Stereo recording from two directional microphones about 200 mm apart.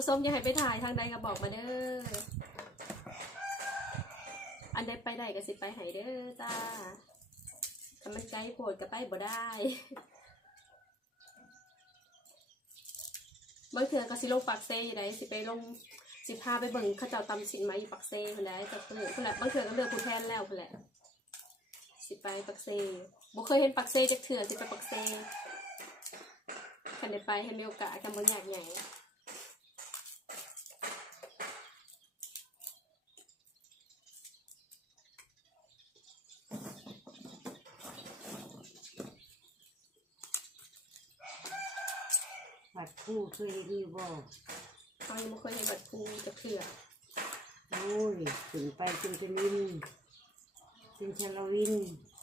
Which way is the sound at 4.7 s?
15° left (ahead or behind).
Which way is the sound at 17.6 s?
20° left (ahead or behind).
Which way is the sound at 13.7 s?
20° left (ahead or behind).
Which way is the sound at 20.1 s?
20° left (ahead or behind).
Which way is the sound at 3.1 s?
5° left (ahead or behind).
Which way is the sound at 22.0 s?
20° left (ahead or behind).